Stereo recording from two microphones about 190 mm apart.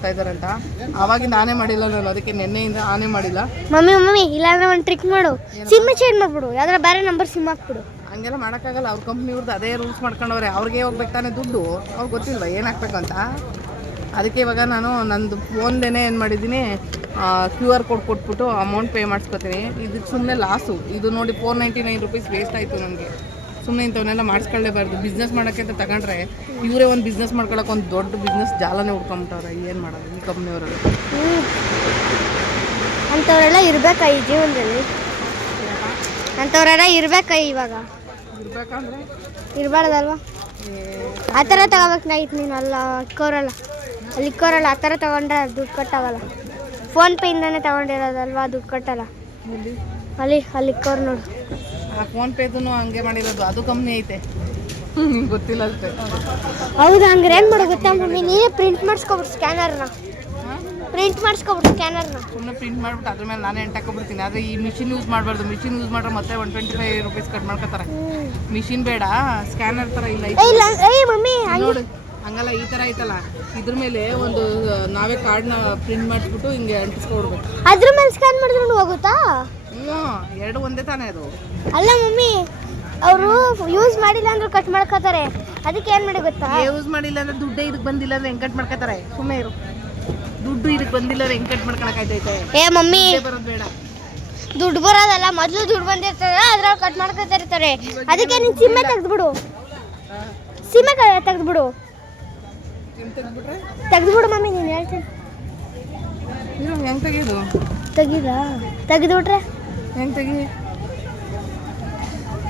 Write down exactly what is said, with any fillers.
ಇದಾರಂತ ಅವಾಗಿಂದ ಆನೆ ಮಾಡಿಲ್ಲ ನಾನು, ಅದಕ್ಕೆ ನೆನ್ನೆಯಿಂದ ಆನೆ ಮಾಡಿಲ್ಲ. ಮಮ್ಮಿ ಮಮ್ಮಿ ಇಲ್ಲಾಂದ್ರೆ ಒಂದು ಟ್ರಿಕ್ ಮಾಡು, ಸಿಮ್ ಚೇಂಜ್ ಮಾಡ್ಬಿಡು, ಯಾವ್ದಾರ ಬೇರೆ ನಂಬರ್ ಸಿಮ್ ಹಾಕ್ಬಿಡು. ಹಂಗೆಲ್ಲ ಮಾಡೋಕ್ಕಾಗಲ್ಲ, ಅವ್ರ ಕಂಪ್ನಿಯವ್ರದ್ದು ಅದೇ ರೂಲ್ಸ್ ಮಾಡ್ಕೊಂಡವ್ರೆ, ಅವ್ರಿಗೆ ಹೋಗ್ಬೇಕು ತಾನೇ ದುಡ್ಡು, ಅವ್ರಿಗೆ ಗೊತ್ತಿಲ್ವ ಏನು ಹಾಕ್ಬೇಕಂತ. ಅದಕ್ಕೆ ಇವಾಗ ನಾನು ನಂದು ಫೋನ್ದೇನೆ ಏನು ಮಾಡಿದ್ದೀನಿ, ಕ್ಯೂ ಆರ್ ಕೋಡ್ ಕೊಟ್ಬಿಟ್ಟು ಅಮೌಂಟ್ ಪೇ ಮಾಡಿಸ್ಕೊತೀನಿ. ಇದಕ್ಕೆ ಸುಮ್ಮನೆ ಲಾಸು, ಇದು ನೋಡಿ four ninety nine rupees waste ಆಯಿತು ನನಗೆ. ಸುಮ್ಮನೆ ಇಂಥವನ್ನೆಲ್ಲ ಮಾಡಿಸ್ಕೊಳ್ಳೇಬಾರ್ದು. ಬಿಸ್ನೆಸ್ ಮಾಡೋಕ್ಕೆ ಅಂತ ತಗೊಂಡ್ರೆ ಇವರೇ ಒಂದು ಬಿಸ್ನೆಸ್ ಮಾಡ್ಕೊಳಕ್ಕೆ ಒಂದು ದೊಡ್ಡ ಬಿಸ್ನೆಸ್ ಜಾಲನೇ ಹುಡ್ಕೊಂಬಿಟ್ಟವ್ರೆ. ಏನು ಮಾಡೋದು ಈ ಕಂಪ್ನಿಯವರೆಲ್ಲ, ಅಂಥವರೆಲ್ಲ ಇರಬೇಕಾ ಈ ಜೀವನದಲ್ಲಿ? ಅಂಥವರೆಲ್ಲ ಇರಬೇಕಾ ಇವಾಗ? ಇರಬೇಕಂದ್ರೆ ಇರಬಾರ್ದಲ್ವ? ಆ ಥರ ತಗೋಬೇಕಾಗಿತ್ತು ನೀನು. ಅಲ್ಲ ಇಕ್ಕೋರಲ್ಲ, ಅಲ್ಲಿ ಇಕ್ಕೋರಲ್ಲ, ಆ ಥರ ತೊಗೊಂಡ್ರೆ ದುಡ್ಡು ಕಟ್ಟಾಗಲ್ಲ. ಫೋನ್ಪೇಯಿಂದನೇ ತೊಗೊಂಡಿರೋದಲ್ವಾ, ದುಡ್ಡು ಕಟ್ಟಲ್ಲ. ಅಲ್ಲಿ ಅಲ್ಲಿ ಇಕ್ಕೋರು ನೋಡು. ಆ ಫೋನ್ಪೇದೂ ಹಂಗೆ ಮಾಡಿರೋದು, ಅದು ಕಂಪ್ನಿ ಐತೆ, ಗೊತ್ತಿಲ್ಲ ಅಷ್ಟೇ. ಹೌದು, ಹಂಗಾರೆ ಏನು ಮಾಡೋ ಗೊತ್ತಾ ಮಮ್ಮಿ, ನೀವೇ ಪ್ರಿಂಟ್ ಮಾಡಿಸ್ಕೊಬಿಟ್ಟು ಸ್ಕ್ಯಾನರ್ನ ಪ್ರಿಂಟ್ ಮಾಡಿಸ್ಕೊಬಿಟ್ಟು ಸ್ಕ್ಯಾನರ್ನ ಸುಮ್ಮನೆ ಪ್ರಿಂಟ್ ಮಾಡಿಬಿಟ್ಟು ಅದ್ರ ಮೇಲೆ ನಾನೇ ಎಂಟು ಹಾಕೊಬಿಡ್ತೀನಿ. ಆದರೆ ಈ ಮಿಷಿನ್ ಯೂಸ್ ಮಾಡಬಾರ್ದು. ಮಿಷಿನ್ ಯೂಸ್ ಮಾಡ್ರೆ ಮತ್ತೆ one twenty five rupees cut ಮಾಡ್ಕೊತಾರೆ. ಮಿಷಿನ್ ಬೇಡ, ಸ್ಕ್ಯಾನರ್ ಥರ ಇಲ್ಲ ಮಮ್ಮಿ ನೋಡು. ಹಂಗಲ್ಲ, ಈ ಥರ ಐತಲ್ಲ, ಇದ್ರ ಮೇಲೆ ಒಂದು ನಾವೇ ಕಾರ್ಡ್ನ ಪ್ರಿಂಟ್ ಮಾಡಿಸ್ಬಿಟ್ಟು ಹಿಂಗೆ ಅಂಟಿಸ್ಕೊಡ್ಬೇಕು. ಅದ್ರ ಮೇಲೆ ಸ್ಕ್ಯಾನ್ ಮಾಡಿದ್ರು ಹೋಗುತ್ತಾ? ಹ್ಞೂ, ಎರಡು ಒಂದೇ ತಾನೇ ಅದು. ಅಲ್ಲ ಮಮ್ಮಿ, ಅವರು ಯೂಸ್ ಮಾಡಿಲ್ಲ ಅಂದ್ರೆ ಕಟ್ ಮಾಡ್ಕೋತಾರೆ. ಅದಕ್ಕೆ ಏನು ಮಾಡಿ ಗೊತ್ತಾ, ಯೂಸ್ ಮಾಡಿಲ್ಲ ಅಂದ್ರೆ ದುಡ್ಡೇ ಇದಕ್ಕೆ ಬಂದಿಲ್ಲ ಅಂದ್ರೆ ಹೆಂಗೆ ಕಟ್ ಮಾಡ್ಕೋತಾರೆ? ಸುಮ್ಮನೆ ಇರು, ದುಡ್ಡು ಇದಕ್ಕೆ ಬಂದಿಲ್ಲ ಅಂದ್ರೆ ಹೆಂಗೆ ಕಟ್ ಮಾಡ್ಕೊಳಕಾಯ್ತೈತೆ? ಏ ಮಮ್ಮಿ, ಬರೋದು ಬೇಡ. ದುಡ್ಡು ಬರೋದಲ್ಲ, ಮೊದಲು ದುಡ್ಡು ಬಂದಿರ್ತದೆ, ಅದ್ರಲ್ಲಿ ಕಟ್ ಮಾಡ್ಕೊತಾ ಇರ್ತಾರೆ. ಅದಕ್ಕೆ ನೀನು ಸಿಮ್ಮೆ ತೆಗೆದ್ಬಿಡು, ಸಿಮ್ಮೆ ತೆಗೆದ್ಬಿಡು ತೆಗೆದ್ಬಿಡು ಮಮ್ಮಿ. ನೀನು ಹೇಳ್ತೀನಿ ಹೆಂಗೆ ತೆಗೀದು? ತೆಗೀದಾ? ತೆಗೆದ್ಬಿಟ್ರೆ ಹೆಂಗೆ ತೆಗಿ?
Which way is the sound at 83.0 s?
25° right (ahead or behind).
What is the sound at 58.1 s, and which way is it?
Speech, 20° right (ahead or behind).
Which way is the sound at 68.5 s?
5° left (ahead or behind).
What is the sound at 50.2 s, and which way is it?
Speech, centre (ahead or behind).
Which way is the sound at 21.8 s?
35° left (ahead or behind).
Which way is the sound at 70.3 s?
15° right (ahead or behind).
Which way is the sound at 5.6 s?
25° right (ahead or behind).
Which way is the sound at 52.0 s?
40° left (ahead or behind).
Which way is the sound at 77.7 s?
Centre (ahead or behind).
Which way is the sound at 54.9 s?
20° left (ahead or behind).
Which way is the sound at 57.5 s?
25° right (ahead or behind).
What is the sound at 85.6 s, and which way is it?
Speech, centre (ahead or behind).